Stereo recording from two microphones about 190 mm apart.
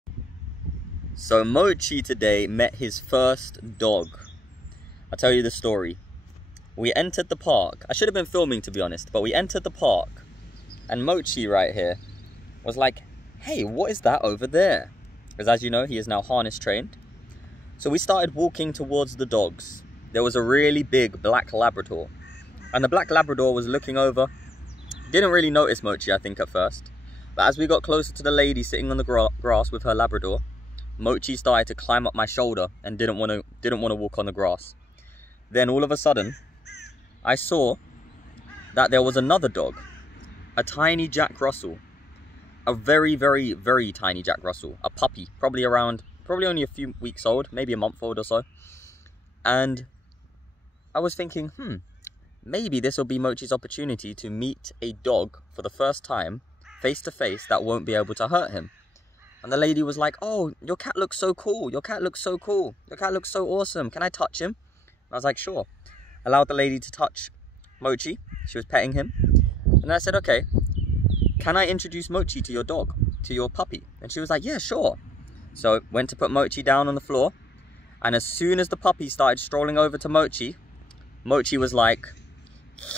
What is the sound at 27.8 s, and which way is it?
Speech, 10° left (ahead or behind).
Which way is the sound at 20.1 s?
10° left (ahead or behind).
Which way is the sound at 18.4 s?
40° left (ahead or behind).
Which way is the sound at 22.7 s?
5° left (ahead or behind).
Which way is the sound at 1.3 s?
10° left (ahead or behind).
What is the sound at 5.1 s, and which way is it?
Speech, 10° left (ahead or behind).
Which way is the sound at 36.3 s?
65° left (ahead or behind).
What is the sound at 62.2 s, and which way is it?
Speech, 10° left (ahead or behind).